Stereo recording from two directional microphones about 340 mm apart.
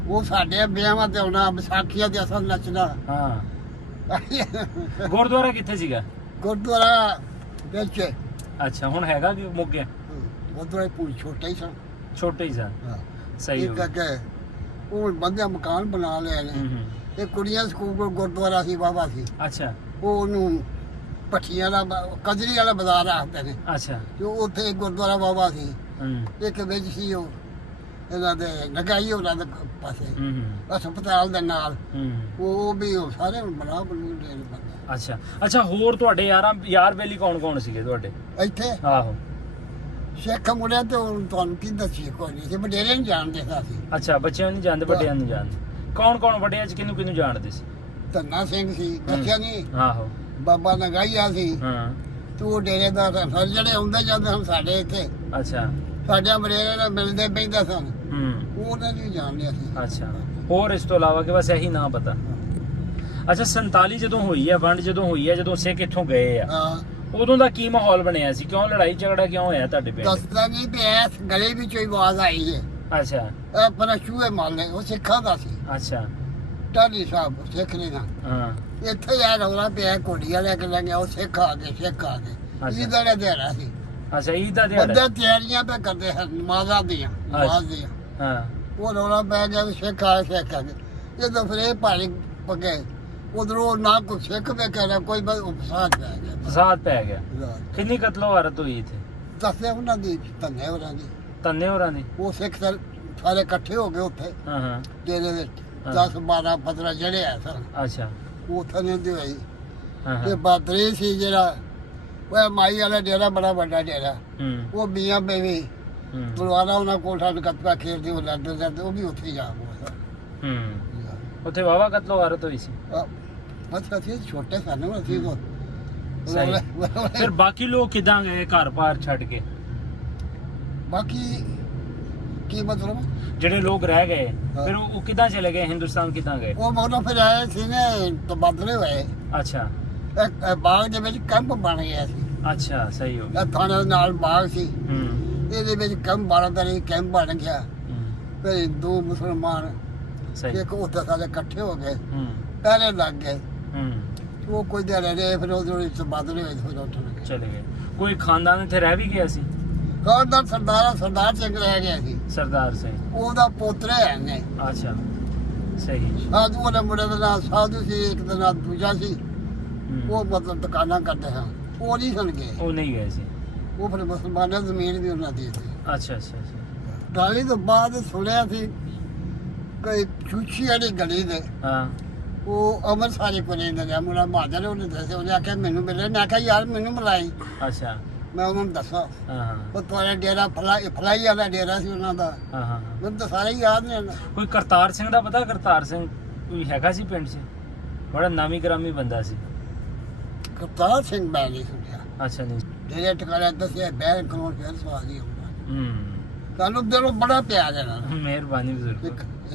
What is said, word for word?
ਉਹ ਸਾਡੇ ਵਿਆਹਾਂ ਤੇ ਆਉਣਾ, ਵਿਸਾਖੀਆਂ ਦੇ ਅਸਲ ਨੱਚਦਾ। ਹਾਂ ਗੁਰਦੁਆਰਾ ਕਿੱਥੇ ਸੀਗਾ? ਗੁਰਦੁਆਰਾ ਵਿੱਚ। ਅੱਛਾ ਹੁਣ ਹੈਗਾ ਕਿ ਮੁੱਕ ਗਿਆ? ਗੁਰਦੁਆਰਾ ਪੂਰੀ ਛੋਟਾ ਹੀ ਸਨ। ਛੋਟਾ ਹੀ ਸਨ। ਹਾਂ ਸਹੀ ਹੋ ਗਿਆ। ਉਹ ਬੰਦੇ ਮਕਾਨ ਬਣਾ ਲਿਆ ਨੇ। ਇਹ ਕੁੜੀਆਂ ਸਕੂਲ ਗੁਰਦੁਆਰਾ ਸੀ ਬਾਬਾ ਸੀ। ਅੱਛਾ ਉਹ ਉਹਨੂੰ ਪੱਠੀਆਂ ਵਾਲਾ ਕਜਰੀ ਵਾਲਾ ਬਾਜ਼ਾਰ ਆਖਦੇ ਨੇ। ਅੱਛਾ ਤੇ ਉੱਥੇ ਗੁਰਦੁਆਰਾ ਬਾਬਾ ਸੀ। ਇੱਕ ਵਿੱਚ ਸੀ ਉਹ ਇਹਨਾਂ ਦੇ ਨਗਾਈ ਉਹਨਾਂ ਦੇ ਪਾਸੇ ਹਸਪਤਾਲ ਦੇ ਨਾਲ। ਉਹ ਵੀ ਉਹ ਸਾਰੇ ਬਣਾ ਬਣਾ ਦੇ ਬੰਦੇ। ਅੱਛਾ ਅੱਛਾ ਹੋਰ ਤੁਹਾਡੇ ਯਾਰਾਂ ਯਾਰ ਬੇਲੀ ਕੌਣ ਕੌਣ ਸੀਗੇ ਤੁਹਾਡੇ ਇੱਥੇ? ਆਹੋ ਸ਼ੇਖ ਮੁੰਡਿਆਂ ਤੇ ਤੁਹਾਨੂੰ ਕੀ ਦੱਸੀਏ, ਕੋਈ ਨਹੀਂ ਸੀ। ਵਡੇਰੇ ਨੂੰ ਜਾਣਦੇ ਸੀ। ਅੱਛਾ ਬੱਚਿਆਂ ਨੂੰ ਜਾਣਦੇ, ਵੱਡਿਆਂ ਨੂੰ ਜਾਣਦੇ। ਕੌਣ ਕੌਣ ਵੱਡਿਆਂ ਚ ਕਿਹਨੂੰ ਕਿਹਨੂੰ ਜਾਣਦੇ ਸੀ? ਧੰਨਾ ਸਿੰਘ ਸੀ ਬੱਚਿਆਂ ਨਹੀਂ। ਆਹੋ ਬਾਬਾ ਨਗਾਈਆ ਸੀ। ਹਾਂ ਤੇ ਉਹ ਡੇਰੇ ਦਾ ਸਰ ਜਿਹੜੇ ਆਉਂਦੇ ਜਾਂਦੇ ਹਨ ਸਾਡੇ ਇੱਥੇ। ਅੱਛਾ ਸਾਡੇ ਮਰੇਰੇ ਨਾਲ ਮਿਲਦੇ ਪੈਂਦੇ ਸਨ। ਹੂੰ ਉਹਨਾਂ ਨੂੰ ਜਾਣਦੇ ਸੀ। ਅੱਛਾ ਹੋਰ ਇਸ ਤੋਂ ਇਲਾਵਾ ਕਿ ਬਸ ਇਹੀ ਨਾ ਪਤਾ? ਅੱਛਾ ਸੰਤਾਲੀ ਜਦੋਂ ਹੋਈ ਹੈ ਵੰਡ, ਜਦੋਂ ਹੋਈ ਹੈ, ਜਦੋਂ ਸਿੱਖ ਇੱਥੋਂ ਗਏ ਆ, ਉਦੋਂ ਦਾ ਕੀ ਮਾਹੌਲ ਬਣਿਆ ਸੀ? ਕਿਉਂ ਲੜਾਈ ਝਗੜਾ ਕਿਉਂ ਹੋਇਆ ਤੁਹਾਡੇ ਪਿੰਡ? ਦੱਸਦਾ ਨਹੀਂ ਪਿਆ, ਗਲੇ ਵਿੱਚੋਂ ਆਵਾਜ਼ ਆਈ ਹੈ। ਅੱਛਾ ਆਪਣਾ ਚੂਹੇ ਮਾਰਨੇ, ਉਹ ਸਿੱਖਾਂ ਦਾ ਸੀ। ਅੱਛਾ ਟਾਲੀ ਸਾਹਿਬ ਸਿੱਖ ਨੇ ਨਾ। ਹਾਂ ਇੱਥੇ ਯਾਰ ਰੌਲਾ ਪਿਆ, ਘੋੜੀਆਂ ਲੈ ਕੇ ਲੰਘਿਆ, ਉਹ ਸਿੱਖ ਆ ਗਏ, ਸਿੱਖ ਆ ਗਏ। ਈਦ ਦਾ ਦਿਹਾੜਾ ਸੀ। ਅੱਛਾ ਈਦ ਦਾ ਦਿਹਾੜਾ। ਬੰਦੇ ਤਿਆਰੀਆਂ ਪੇ ਕਰਦੇ ਹਨ ਨਮਾਜ਼ਾਂ ਦੀਆਂ, ਨਮਾਜ਼ ਦੀਆਂ। ਹਾਂ ਉਹ ਰੌਲਾ ਪੈ ਗਿਆ, ਸਿੱਖ ਆ ਗਏ, ਸਿੱਖ ਆ ਗਏ। ਜਦੋਂ ਫਿਰ ਇਹ ਭਾਰੀ ਪੱਕੇ ਉਧਰੋਂ ਨਾ ਕੋਈ ਸਿੱਖ ਪੇ ਕਹਿਣਾ, ਕੋਈ ਫਸਾਦ ਪੈ ਗਿਆ। ਫਸਾਦ ਪੈ ਗਿਆ। ਕਿੰਨੀ ਕਤਲ ਵਾਰਤ ਹੋਈ ਇੱਥੇ? ਦੱਸੇ ਉਹਨਾਂ ਦੀ, ਧੰਨੇ ਹੋਰਾਂ ਦੀ। ਧੰਨੇ ਹੋਰਾਂ ਦੀ? ਉਹ ਸਿੱਖ ਸਾਰੇ ਇਕੱਠੇ ਹੋ ਗਏ ਉੱਥੇ। ਹਾਂ ਹਾਂ ਡੇਰੇ ਵਿੱਚ ਦਸ ਬਾਰਾਂ ਪੰਦਰਾਂ ਜਿਹੜੇ ਆ ਸਨ। ਅੱਛਾ ਉੱਥੇ ਰਹਿੰਦੇ ਹੋਈ ਤੇ ਬਾਦਰੀ ਸੀ ਜਿਹੜਾ ਉਹ ਮਾਈ ਵਾਲਾ ਡੇਰਾ, ਬੜਾ ਵੱਡਾ ਡੇਰਾ। ਉਹ ਮੀਆਂ ਬੇਵੀ ਬੁਲਵਾਰਾ ਉਹਨਾਂ ਕੋਲ ਸਾਨੂੰ ਕੱਪੜਾ ਖੇਡਦੇ, ਉਹ ਲੜਦੇ ਲੜਦੇ ਉਹ ਵੀ ਉੱਥੇ ਜਾ ਗਏ। ਹੂੰ ਉੱਥੇ ਵਾਵਾ ਕਤਲ ਵਾਰਤ ਹੋਈ ਸੀ। ਅੱਛਾ ਅਸੀਂ ਛੋਟੇ ਸਾਨੂੰ ਅਸੀਂ ਫਿਰ ਬਾਕੀ ਲੋਕ ਕਿੱਦਾਂ ਗਏ ਘਰ ਬਾਹਰ ਛੱਡ ਕੇ? ਬਾਕੀ ਕੀ ਮਤਲਬ? ਜਿਹੜੇ ਲੋਕ ਰਹਿ ਗਏ ਫਿਰ ਉਹ ਕਿੱਦਾਂ ਚਲੇ ਗਏ? ਹਿੰਦੁਸਤਾਨ ਕਿੱਦਾਂ ਗਏ? ਉਹ ਮਤਲਬ ਫਿਰ ਆਏ ਸੀ ਨੇ ਤਬਾਦਲੇ ਹੋਏ। ਅੱਛਾ ਬਾਗ ਦੇ ਵਿੱਚ ਕੈਂਪ ਬਣ ਗਿਆ ਸੀ। ਅੱਛਾ ਸਹੀ ਹੋ ਗਿਆ। ਥਾਣੇ ਨਾਲ ਬਾਗ ਸੀ। ਇਹਦੇ ਵਿੱਚ ਕੈਂਪ ਬਣਦਾ ਨਹੀਂ, ਕੈਂਪ ਬਣ ਗਿਆ। ਫਿਰ ਹਿੰਦੂ ਮੁਸਲਮਾਨ ਇੱਕ ਉੱਥੇ ਸਾਰੇ ਇਕੱਠੇ ਹੋ ਗਏ, ਪਹਿਰੇ ਲੱਗ ਗਏ। ਉਹ ਕੋਈ ਦਿਨ ਰਹੇ, ਫਿਰ ਉਹਦੇ ਤਬਾਦਲੇ ਹੋਏ, ਫਿਰ ਉੱਠ ਚਲੇ ਗਏ। ਕੋਈ ਖਾਨਦਾਨ ਇੱਥੇ ਰਹਿ ਵੀ ਗਿਆ ਸੀ? ਖਾਨਦਾਨ ਸਰਦਾਰ ਸਰਦਾਰ ਸਿੰਘ ਰਹਿ ਗਿਆ ਸੀ। ਸਰਦਾਰ ਸਿੰਘ ਉਹਦਾ ਪੋਤਰੇ ਹੈ ਨੇ। ਅੱਛਾ ਸਹੀ। ਸਾਧੂ ਵਾਲੇ ਮੁੰਡੇ ਦਾ ਨਾਮ ਸਾਧੂ ਸੀ, ਇੱਕ ਦਾ ਨਾਮ ਦੂਜਾ ਸੀ। ਉਹ ਮਤਲਬ ਦੁਕਾਨਾਂ ਕਰਦੇ ਹਾਂ, ਉਹ ਨਹੀਂ ਸਨ ਗਏ। ਉਹ ਨਹੀਂ ਗਏ ਸੀ। ਉਹ ਫਿਰ ਮੁਸਲਮਾਨਾਂ ਜ਼ਮੀਨ ਵੀ ਉਹਨਾਂ ਦੀ ਸੀ। ਅੱਛਾ ਅੱਛਾ ਅੱਛਾ। ਗਾਲੀ ਤੋਂ ਬਾਅਦ ਸੁਣਿਆ ਸੀ ਕੋਈ ਚੂਚੀ ਵਾਲੀ ਗਲੀ ਦੇ। ਹਾਂ ਉਹ ਅੰਮ੍ਰਿਤਸਰੀ ਕੋਲ ਰਹਿੰਦਾ ਰਿਹਾ ਮੁੰਡਾ ਮਹਾਜਨ। ਉਹਨੇ ਦੱਸਿਆ, ਉਹਨੇ ਆਖਿਆ ਮੈਨੂੰ ਮਿਲੇ। ਮੈਂ ਆਖਿਆ ਯਾਰ ਮੈਨੂੰ ਮਿਲਾਈ। ਅੱਛਾ ਮੈਂ ਉਹਨਾਂ ਨੂੰ ਦੱਸਾਂ ਉਹ ਤੁਹਾਡਾ ਡੇਰਾ ਫਲਾਈ ਫਲਾਈ ਵਾਲਾ ਡੇਰਾ ਸੀ ਉਹਨਾਂ ਦਾ। ਮੈਨੂੰ ਤਾਂ ਸਾਰੇ ਯਾਦ ਨੇ। ਕੋਈ ਕਰਤਾਰ ਸਿੰਘ ਦਾ ਪਤਾ? ਕਰਤਾਰ ਸਿੰਘ ਕੋਈ ਹੈਗਾ ਸੀ ਪਿੰਡ 'ਚ, ਬੜਾ ਨਾਮੀ ਗ੍ਰਾਮੀ ਬੰਦਾ ਸੀ। ਕਰਤਾਰ ਸਿੰਘ ਮੈਂ ਨਹੀਂ ਸੁਣਿਆ। ਅੱਛਾ ਨਹੀਂ ਡੇਰੇ ਟਿਕਾਣਾ ਦੱਸਿਆ ਬੈਨ ਕੋਲ ਫਿਰ ਸਵਾਲ ਹੀ ਹੁੰਦਾ। ਹੂੰ ਤੁਹਾਨੂੰ ਦਿਲੋਂ ਬੜਾ ਪਿਆਰ ਹੈ ਨਾ। ਮਿਹਰਬਾਨੀ ਬਜ਼ੁਰਗ।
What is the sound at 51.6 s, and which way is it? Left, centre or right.
Speech, centre.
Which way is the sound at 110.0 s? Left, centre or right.
Centre.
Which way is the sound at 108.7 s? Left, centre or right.
Centre.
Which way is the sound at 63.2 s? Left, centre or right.
Centre.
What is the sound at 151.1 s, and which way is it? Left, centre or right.
Speech, centre.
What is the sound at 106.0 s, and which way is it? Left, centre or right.
Speech, centre.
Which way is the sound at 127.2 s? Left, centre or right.
Centre.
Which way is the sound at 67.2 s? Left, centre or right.
Centre.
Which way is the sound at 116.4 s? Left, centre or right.
Centre.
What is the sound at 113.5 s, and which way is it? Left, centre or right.
Speech, centre.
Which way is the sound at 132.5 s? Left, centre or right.
Centre.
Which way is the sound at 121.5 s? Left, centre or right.
Centre.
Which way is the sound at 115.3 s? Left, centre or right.
Centre.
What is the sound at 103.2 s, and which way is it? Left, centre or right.
Speech, centre.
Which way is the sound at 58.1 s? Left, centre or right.
Centre.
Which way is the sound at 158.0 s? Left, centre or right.
Centre.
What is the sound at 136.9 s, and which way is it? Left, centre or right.
Speech, centre.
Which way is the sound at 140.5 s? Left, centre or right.
Centre.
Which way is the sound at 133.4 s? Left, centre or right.
Centre.